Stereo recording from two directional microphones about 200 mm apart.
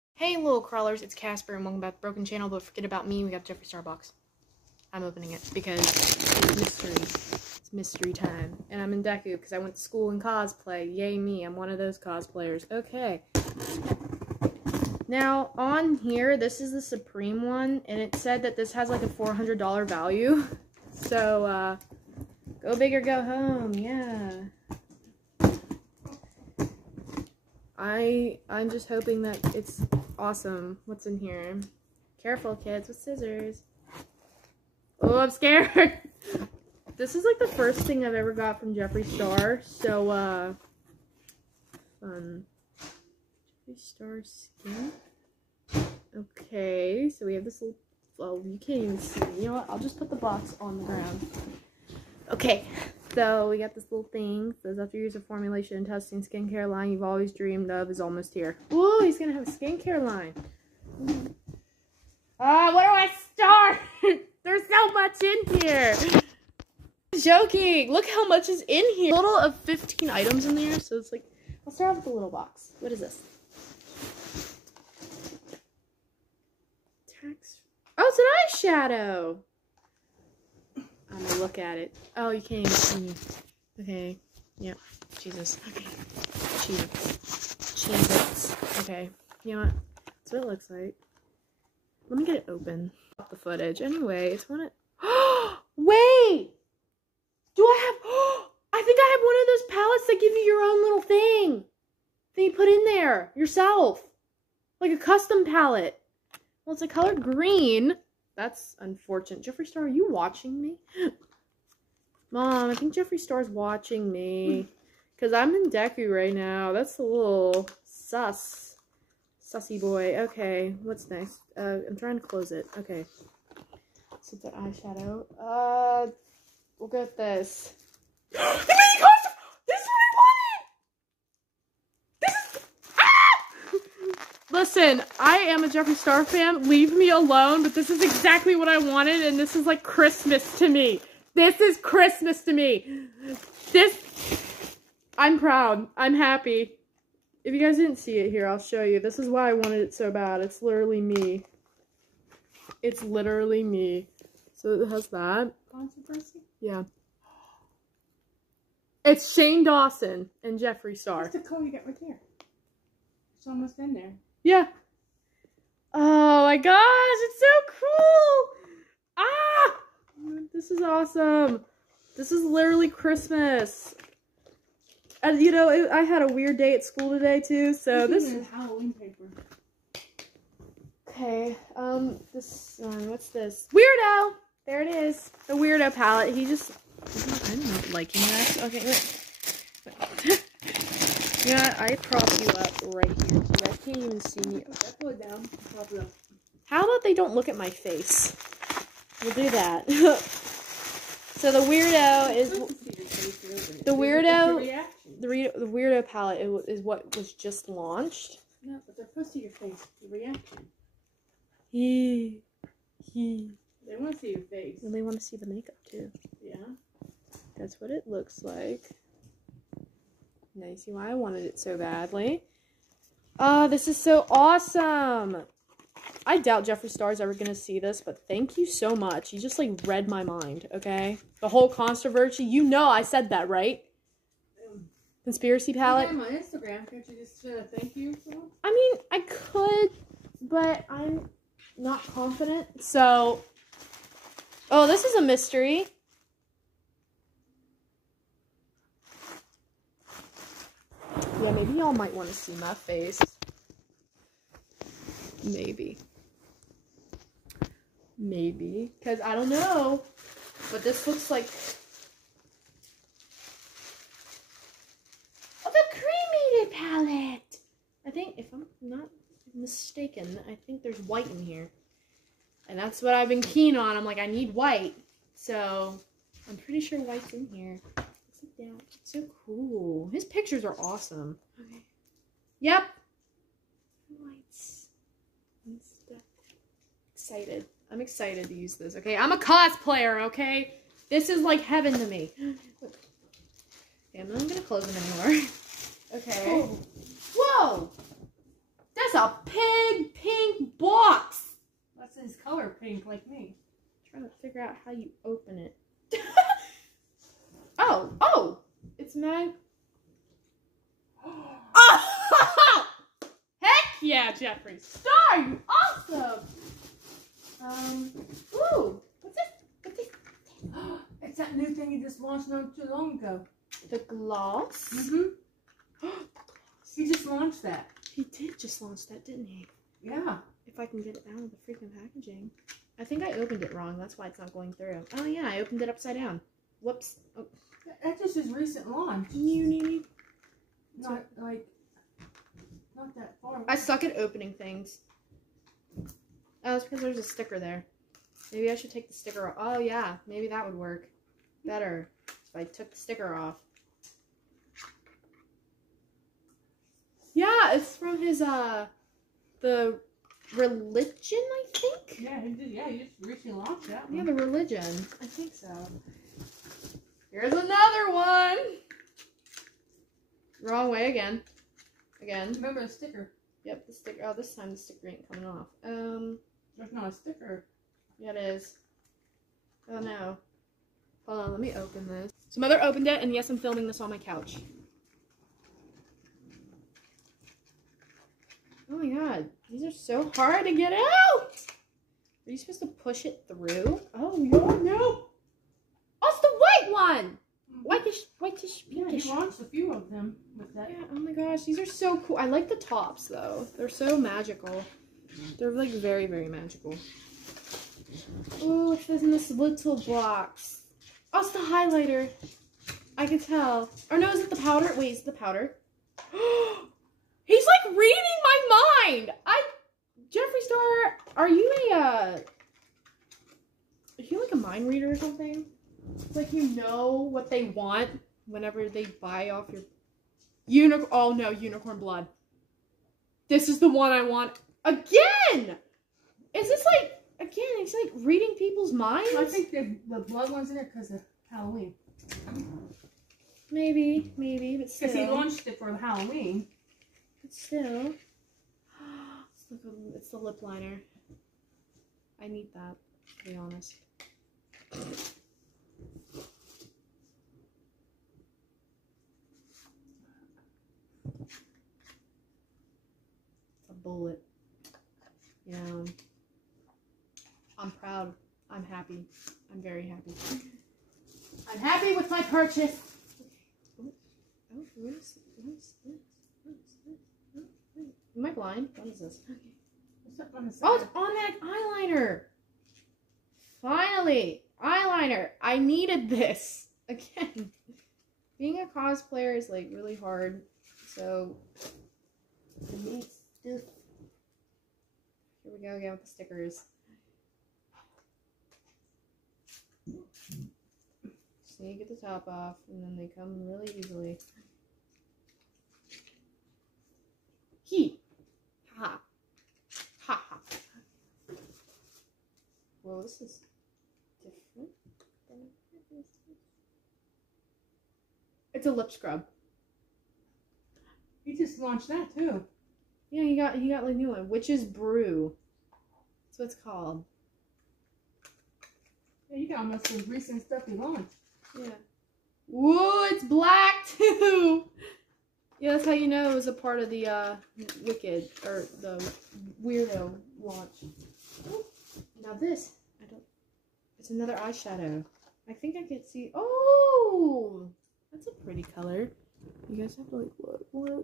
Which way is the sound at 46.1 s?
5° right (ahead or behind).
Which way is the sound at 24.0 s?
10° left (ahead or behind).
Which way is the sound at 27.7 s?
10° right (ahead or behind).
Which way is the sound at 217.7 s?
5° left (ahead or behind).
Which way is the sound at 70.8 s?
Centre (ahead or behind).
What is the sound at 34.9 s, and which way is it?
Speech, 10° right (ahead or behind).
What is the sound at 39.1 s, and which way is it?
Speech, 20° right (ahead or behind).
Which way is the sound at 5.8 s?
45° right (ahead or behind).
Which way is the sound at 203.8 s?
5° left (ahead or behind).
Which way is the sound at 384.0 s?
5° right (ahead or behind).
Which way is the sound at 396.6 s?
5° right (ahead or behind).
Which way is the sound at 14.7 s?
Centre (ahead or behind).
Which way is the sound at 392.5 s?
Centre (ahead or behind).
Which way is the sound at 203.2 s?
50° left (ahead or behind).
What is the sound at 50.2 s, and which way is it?
Speech, 15° left (ahead or behind).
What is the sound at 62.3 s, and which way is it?
A woman's voice, 10° left (ahead or behind).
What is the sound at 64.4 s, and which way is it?
A woman's voice, 15° right (ahead or behind).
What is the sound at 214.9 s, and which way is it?
Speech, centre (ahead or behind).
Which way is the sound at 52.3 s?
5° right (ahead or behind).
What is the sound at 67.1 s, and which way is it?
Speech, 10° right (ahead or behind).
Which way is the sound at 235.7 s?
10° left (ahead or behind).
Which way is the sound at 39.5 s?
10° right (ahead or behind).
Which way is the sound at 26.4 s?
10° left (ahead or behind).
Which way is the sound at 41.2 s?
10° right (ahead or behind).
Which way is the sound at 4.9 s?
5° right (ahead or behind).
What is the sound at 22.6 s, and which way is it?
Speech, 5° left (ahead or behind).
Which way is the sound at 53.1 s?
10° right (ahead or behind).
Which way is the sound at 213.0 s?
35° right (ahead or behind).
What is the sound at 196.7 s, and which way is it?
Speech, centre (ahead or behind).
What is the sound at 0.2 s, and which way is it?
Speech, centre (ahead or behind).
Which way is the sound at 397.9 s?
5° right (ahead or behind).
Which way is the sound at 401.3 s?
Centre (ahead or behind).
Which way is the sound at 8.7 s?
5° right (ahead or behind).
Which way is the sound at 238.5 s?
5° left (ahead or behind).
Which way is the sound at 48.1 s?
Centre (ahead or behind).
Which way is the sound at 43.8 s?
10° right (ahead or behind).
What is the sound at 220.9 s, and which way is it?
Speech, 10° left (ahead or behind).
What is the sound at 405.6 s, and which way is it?
A woman's voice, 5° right (ahead or behind).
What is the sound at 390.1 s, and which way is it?
Speech, 5° left (ahead or behind).